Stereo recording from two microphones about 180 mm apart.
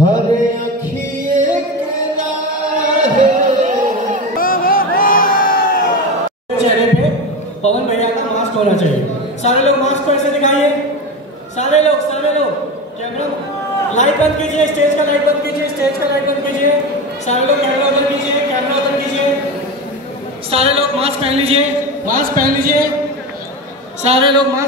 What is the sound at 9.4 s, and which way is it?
Speech, 40° left (ahead or behind).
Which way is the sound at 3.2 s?
45° right (ahead or behind).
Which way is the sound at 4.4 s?
55° left (ahead or behind).